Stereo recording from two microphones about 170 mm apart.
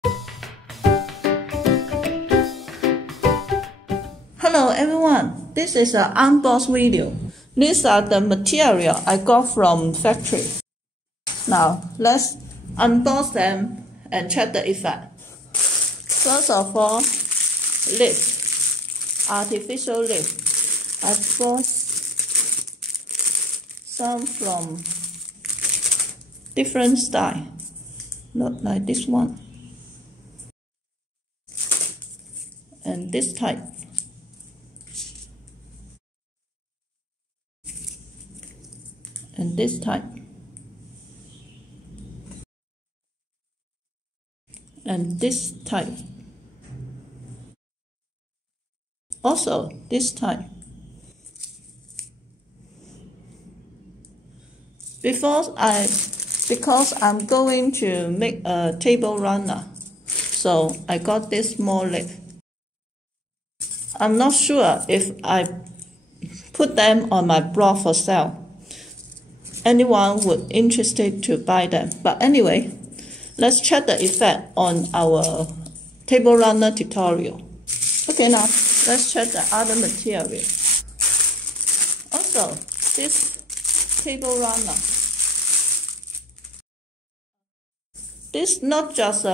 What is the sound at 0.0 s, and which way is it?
Music, centre (ahead or behind).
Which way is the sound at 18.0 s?
10° right (ahead or behind).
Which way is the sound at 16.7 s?
5° left (ahead or behind).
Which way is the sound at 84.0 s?
15° right (ahead or behind).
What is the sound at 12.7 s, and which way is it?
Speech, 5° left (ahead or behind).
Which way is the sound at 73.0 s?
5° left (ahead or behind).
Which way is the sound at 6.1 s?
Centre (ahead or behind).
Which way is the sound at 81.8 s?
Centre (ahead or behind).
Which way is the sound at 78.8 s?
Centre (ahead or behind).